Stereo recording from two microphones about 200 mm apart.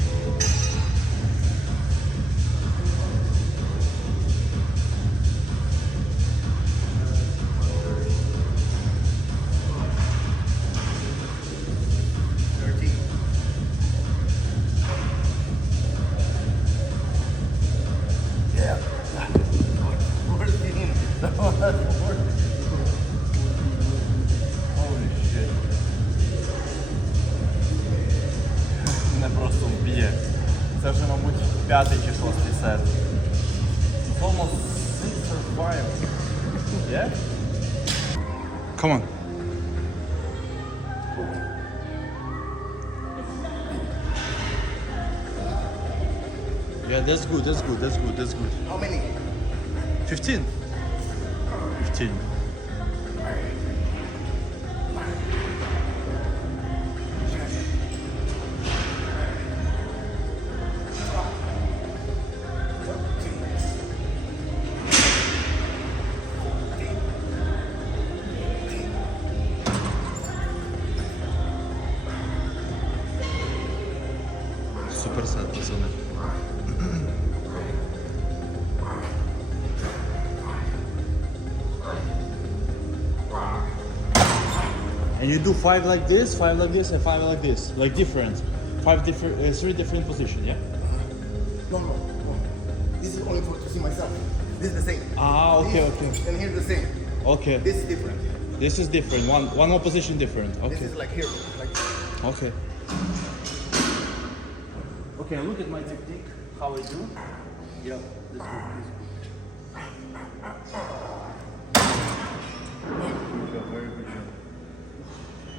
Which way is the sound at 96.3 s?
Centre (ahead or behind).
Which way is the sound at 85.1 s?
15° left (ahead or behind).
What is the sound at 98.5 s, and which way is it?
A man's voice, 35° left (ahead or behind).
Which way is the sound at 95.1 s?
35° left (ahead or behind).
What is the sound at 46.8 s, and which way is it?
Speech, 30° left (ahead or behind).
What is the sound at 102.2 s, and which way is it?
Speech, 30° left (ahead or behind).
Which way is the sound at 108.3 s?
Centre (ahead or behind).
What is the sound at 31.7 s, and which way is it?
A man's voice, 5° right (ahead or behind).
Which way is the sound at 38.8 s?
5° right (ahead or behind).